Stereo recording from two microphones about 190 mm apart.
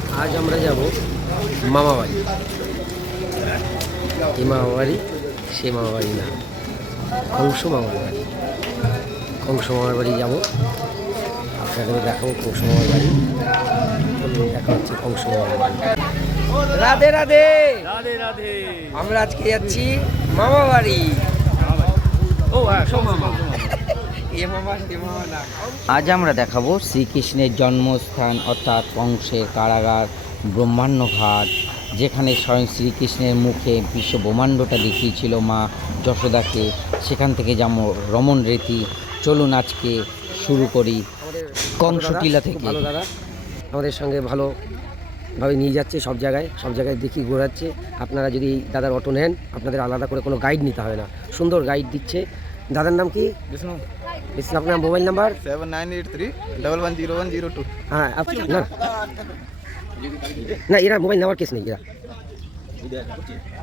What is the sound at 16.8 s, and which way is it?
Speech, 5° left (ahead or behind).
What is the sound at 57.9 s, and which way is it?
Speech, 20° right (ahead or behind).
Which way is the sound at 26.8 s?
35° left (ahead or behind).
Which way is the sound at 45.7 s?
10° right (ahead or behind).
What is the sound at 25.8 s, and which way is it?
Speech, 5° right (ahead or behind).